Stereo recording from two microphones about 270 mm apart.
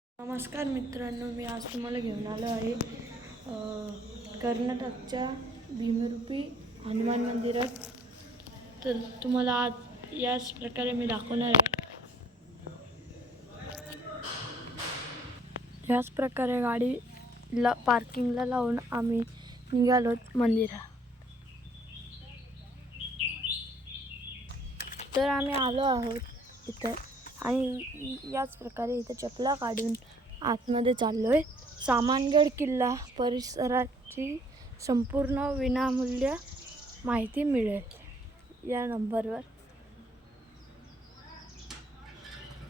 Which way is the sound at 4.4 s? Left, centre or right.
Centre.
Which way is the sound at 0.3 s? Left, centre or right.
Centre.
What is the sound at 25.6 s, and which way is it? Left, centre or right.
A woman's voice, centre.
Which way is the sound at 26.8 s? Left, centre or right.
Left.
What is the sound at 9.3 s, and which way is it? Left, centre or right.
A woman's voice, centre.